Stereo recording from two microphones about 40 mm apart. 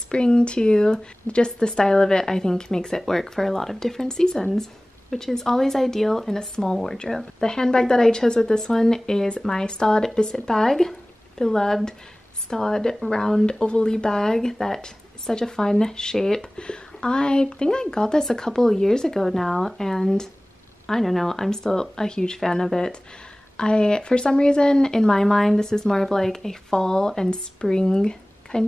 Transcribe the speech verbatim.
spring too. Just the style of it, I think, makes it work for a lot of different seasons, which is always ideal in a small wardrobe. The handbag that I chose with this one is my Staud Bisset bag. Beloved Staud round ovally bag that is such a fun shape. I think I got this a couple of years ago now, and I don't know, I'm still a huge fan of it. I, for some reason, in my mind, this is more of like a fall and spring kind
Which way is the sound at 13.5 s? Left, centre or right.
Left.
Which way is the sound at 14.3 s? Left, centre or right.
Centre.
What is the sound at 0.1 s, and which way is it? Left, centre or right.
Speech, left.